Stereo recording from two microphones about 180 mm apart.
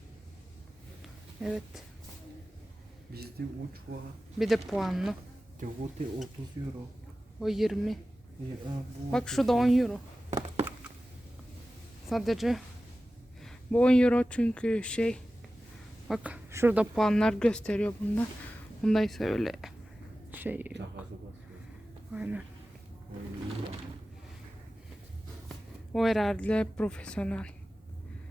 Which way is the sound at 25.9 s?
Centre (ahead or behind).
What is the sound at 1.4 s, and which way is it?
Speech, centre (ahead or behind).